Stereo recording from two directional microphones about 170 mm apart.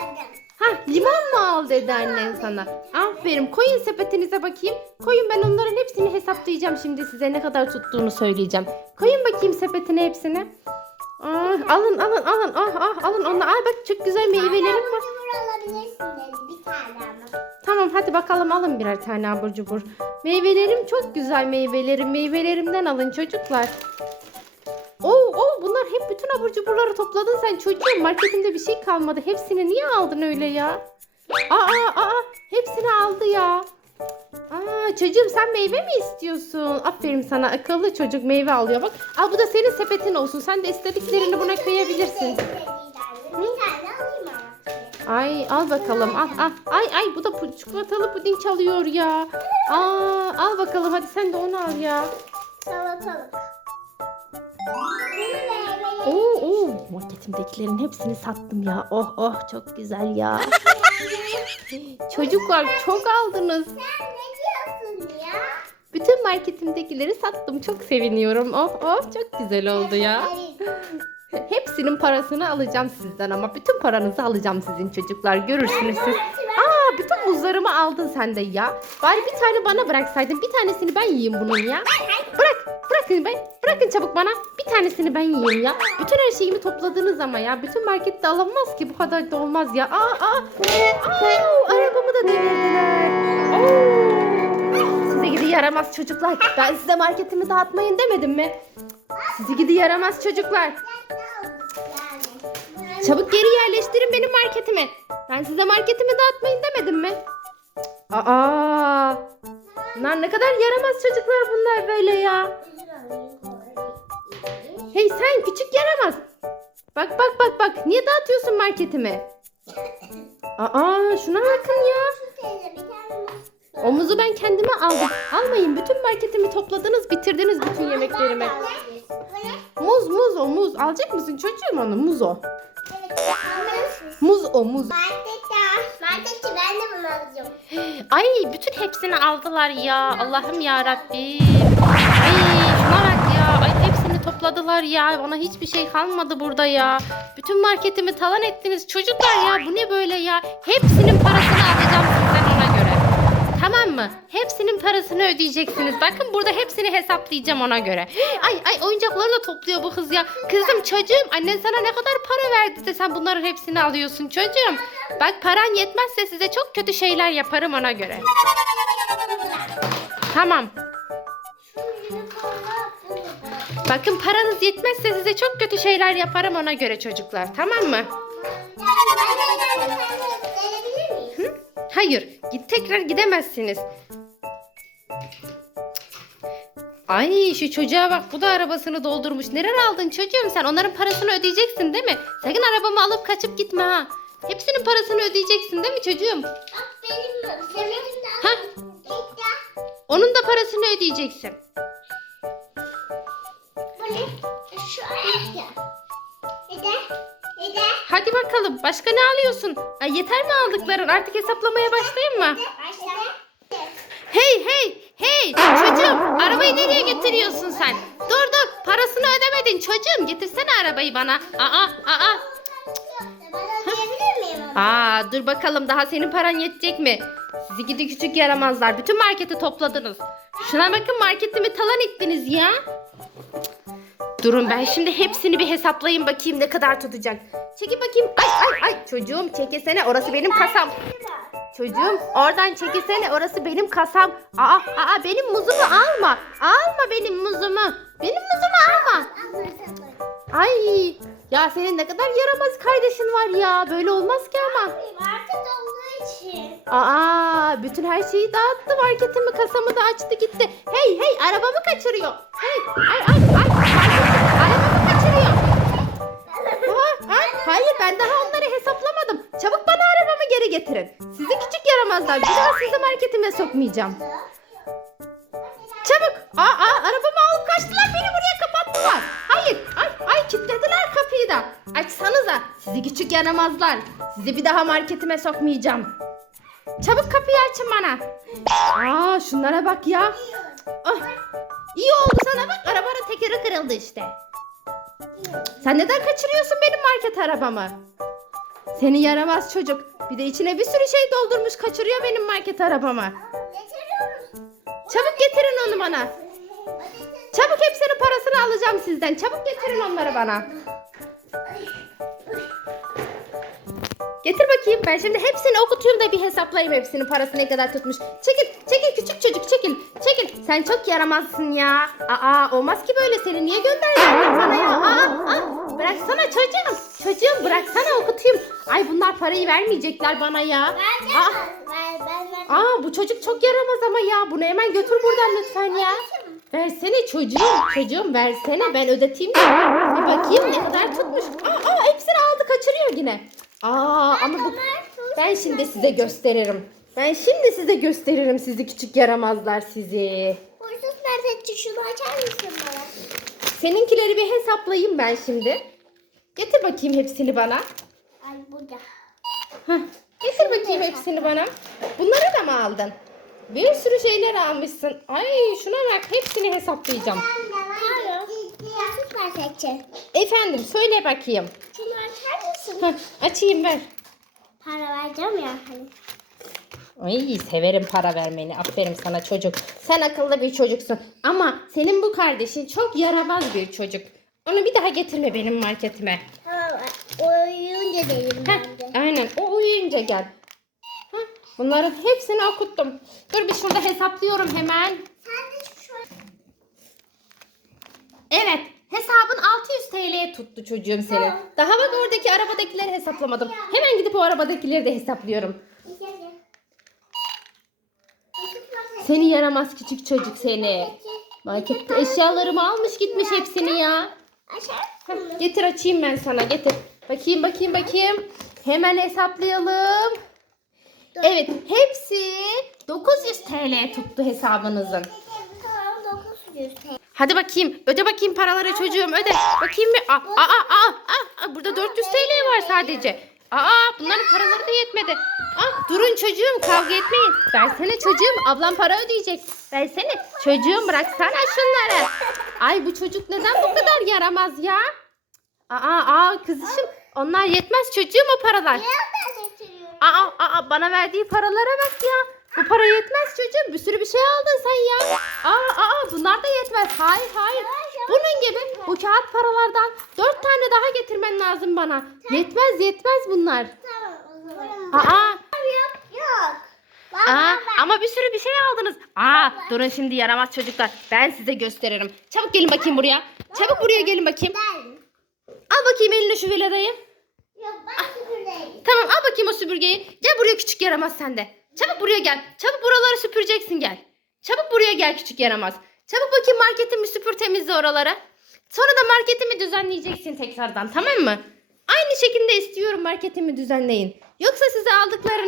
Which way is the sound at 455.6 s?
20° right (ahead or behind).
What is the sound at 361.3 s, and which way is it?
A woman's voice, 35° left (ahead or behind).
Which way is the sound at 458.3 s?
40° right (ahead or behind).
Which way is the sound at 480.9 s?
Centre (ahead or behind).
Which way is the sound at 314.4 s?
Centre (ahead or behind).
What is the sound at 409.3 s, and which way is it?
Speech, 25° left (ahead or behind).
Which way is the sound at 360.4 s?
15° left (ahead or behind).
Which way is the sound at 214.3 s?
Centre (ahead or behind).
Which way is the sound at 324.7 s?
15° left (ahead or behind).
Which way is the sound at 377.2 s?
30° left (ahead or behind).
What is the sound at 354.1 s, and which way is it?
Speech, 30° left (ahead or behind).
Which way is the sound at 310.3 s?
5° left (ahead or behind).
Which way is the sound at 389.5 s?
25° left (ahead or behind).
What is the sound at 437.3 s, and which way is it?
Speech, 15° right (ahead or behind).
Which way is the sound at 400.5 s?
30° left (ahead or behind).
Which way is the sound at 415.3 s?
40° left (ahead or behind).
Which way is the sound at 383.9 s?
45° left (ahead or behind).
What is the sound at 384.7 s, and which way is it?
A woman's voice, 30° left (ahead or behind).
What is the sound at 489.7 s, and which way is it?
Speech, 25° right (ahead or behind).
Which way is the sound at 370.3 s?
25° left (ahead or behind).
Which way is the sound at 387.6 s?
70° left (ahead or behind).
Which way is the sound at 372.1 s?
40° left (ahead or behind).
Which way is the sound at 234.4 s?
5° right (ahead or behind).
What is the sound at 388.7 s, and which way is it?
Speech, 50° left (ahead or behind).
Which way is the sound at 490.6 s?
15° left (ahead or behind).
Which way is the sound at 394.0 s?
25° left (ahead or behind).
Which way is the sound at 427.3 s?
Centre (ahead or behind).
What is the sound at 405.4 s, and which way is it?
Speech, 10° left (ahead or behind).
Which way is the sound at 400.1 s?
20° left (ahead or behind).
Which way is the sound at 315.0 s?
15° left (ahead or behind).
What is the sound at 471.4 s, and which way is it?
A child's voice, 25° right (ahead or behind).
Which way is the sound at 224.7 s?
10° right (ahead or behind).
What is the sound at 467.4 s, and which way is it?
A child's voice, centre (ahead or behind).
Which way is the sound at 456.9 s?
25° right (ahead or behind).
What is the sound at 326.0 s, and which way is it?
Speech, 20° left (ahead or behind).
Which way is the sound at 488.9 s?
20° right (ahead or behind).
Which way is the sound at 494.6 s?
50° right (ahead or behind).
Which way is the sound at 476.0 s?
25° right (ahead or behind).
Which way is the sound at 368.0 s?
40° left (ahead or behind).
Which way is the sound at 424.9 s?
25° left (ahead or behind).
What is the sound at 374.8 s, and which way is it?
Speech, 20° left (ahead or behind).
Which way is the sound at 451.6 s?
15° right (ahead or behind).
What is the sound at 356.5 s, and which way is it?
A woman's voice, 40° left (ahead or behind).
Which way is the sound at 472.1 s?
45° right (ahead or behind).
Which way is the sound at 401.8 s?
40° left (ahead or behind).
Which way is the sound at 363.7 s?
30° left (ahead or behind).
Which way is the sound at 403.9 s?
30° left (ahead or behind).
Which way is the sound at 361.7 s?
50° left (ahead or behind).